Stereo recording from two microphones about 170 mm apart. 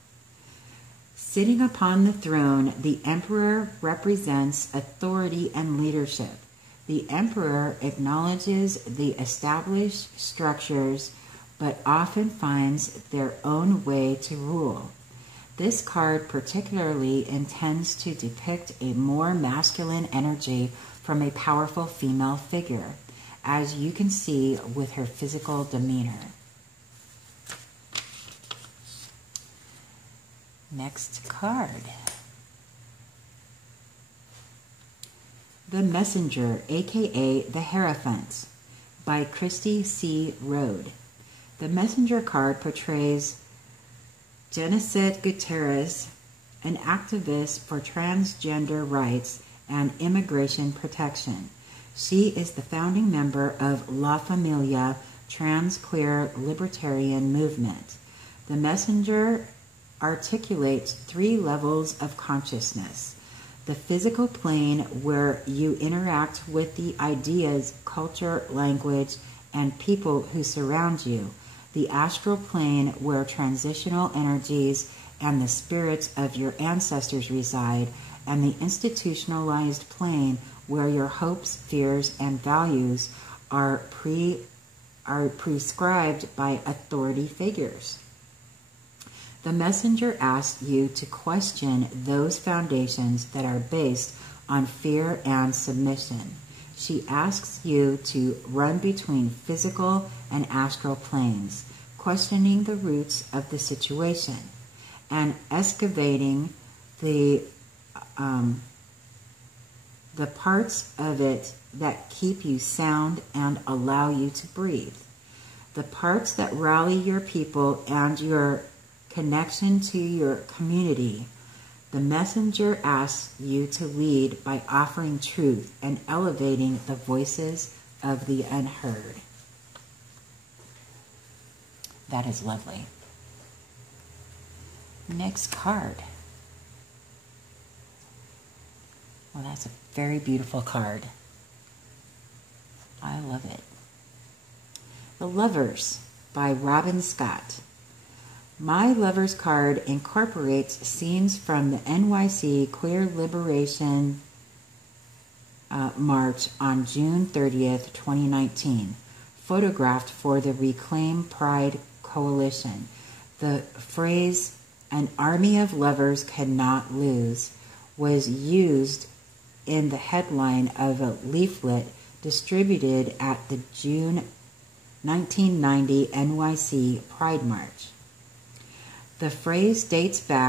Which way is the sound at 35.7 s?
30° right (ahead or behind).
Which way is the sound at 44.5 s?
20° right (ahead or behind).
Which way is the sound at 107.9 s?
25° right (ahead or behind).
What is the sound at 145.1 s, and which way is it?
Speech, 25° right (ahead or behind).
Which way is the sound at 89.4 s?
25° right (ahead or behind).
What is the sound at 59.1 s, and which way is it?
Speech, 30° right (ahead or behind).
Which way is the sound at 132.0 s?
30° right (ahead or behind).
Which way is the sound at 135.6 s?
25° right (ahead or behind).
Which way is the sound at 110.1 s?
25° right (ahead or behind).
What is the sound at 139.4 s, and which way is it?
Speech, 30° right (ahead or behind).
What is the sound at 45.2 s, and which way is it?
Speech, 25° right (ahead or behind).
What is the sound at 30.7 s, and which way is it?
Speech, 25° right (ahead or behind).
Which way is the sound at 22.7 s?
30° right (ahead or behind).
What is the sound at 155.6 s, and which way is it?
Speech, 30° right (ahead or behind).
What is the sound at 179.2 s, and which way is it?
Speech, 25° right (ahead or behind).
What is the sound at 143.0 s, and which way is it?
Speech, 30° right (ahead or behind).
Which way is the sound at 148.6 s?
30° right (ahead or behind).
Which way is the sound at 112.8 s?
25° right (ahead or behind).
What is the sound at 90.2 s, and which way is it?
Speech, 25° right (ahead or behind).